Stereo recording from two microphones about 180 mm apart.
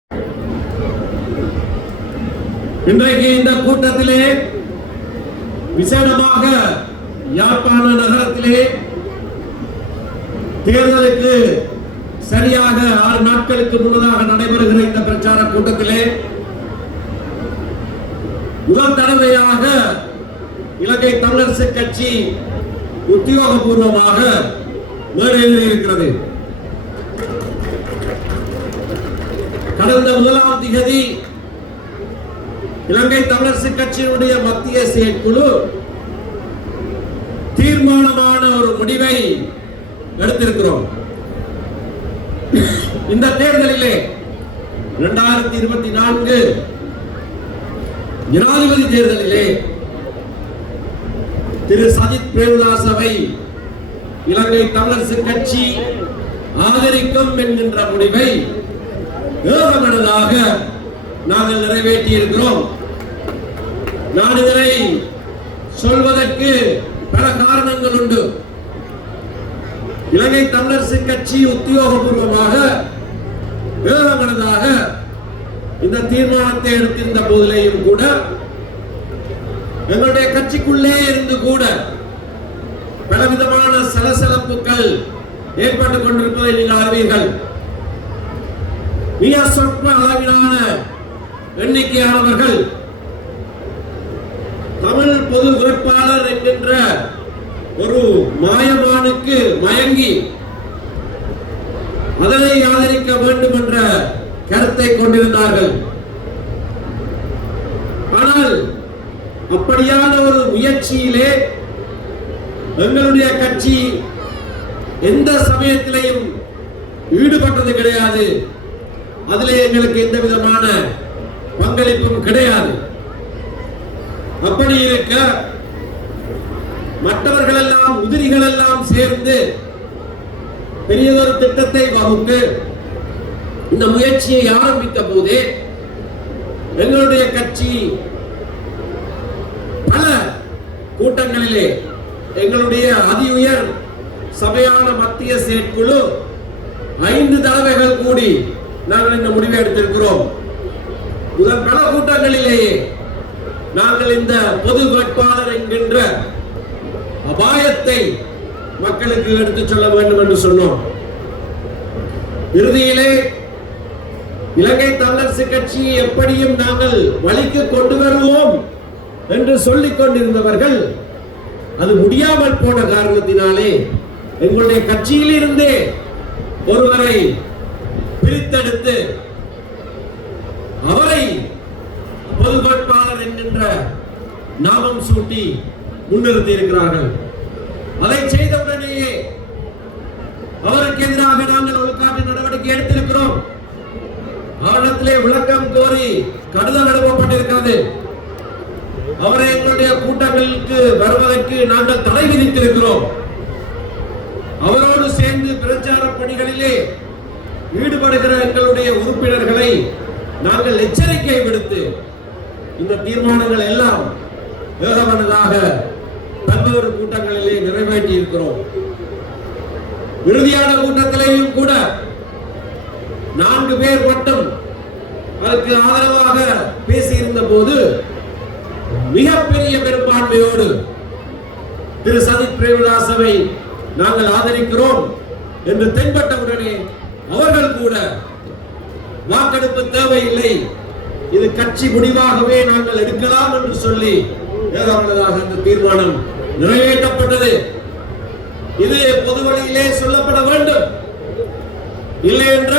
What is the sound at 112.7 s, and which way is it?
A man's voice, 55° left (ahead or behind).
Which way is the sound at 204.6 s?
50° left (ahead or behind).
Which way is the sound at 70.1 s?
55° left (ahead or behind).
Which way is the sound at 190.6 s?
55° left (ahead or behind).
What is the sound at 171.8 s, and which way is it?
A man's voice, 50° left (ahead or behind).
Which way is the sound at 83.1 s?
55° left (ahead or behind).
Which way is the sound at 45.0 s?
50° left (ahead or behind).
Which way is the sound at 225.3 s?
55° left (ahead or behind).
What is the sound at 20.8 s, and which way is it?
A man's voice, 50° left (ahead or behind).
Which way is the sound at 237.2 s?
55° left (ahead or behind).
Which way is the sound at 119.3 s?
50° left (ahead or behind).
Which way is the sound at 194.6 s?
55° left (ahead or behind).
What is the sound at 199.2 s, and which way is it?
A man's voice, 50° left (ahead or behind).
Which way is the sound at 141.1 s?
55° left (ahead or behind).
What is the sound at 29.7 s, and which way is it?
A man's voice, 55° left (ahead or behind).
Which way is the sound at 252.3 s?
50° left (ahead or behind).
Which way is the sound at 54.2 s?
50° left (ahead or behind).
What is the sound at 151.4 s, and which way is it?
A man's voice, 55° left (ahead or behind).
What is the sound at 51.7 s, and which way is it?
A man's voice, 50° left (ahead or behind).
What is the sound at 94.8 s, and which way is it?
A man's voice, 50° left (ahead or behind).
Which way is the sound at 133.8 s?
50° left (ahead or behind).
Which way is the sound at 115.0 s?
50° left (ahead or behind).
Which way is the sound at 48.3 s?
50° left (ahead or behind).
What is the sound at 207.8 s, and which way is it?
A man's voice, 50° left (ahead or behind).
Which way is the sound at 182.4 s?
50° left (ahead or behind).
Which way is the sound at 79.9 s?
50° left (ahead or behind).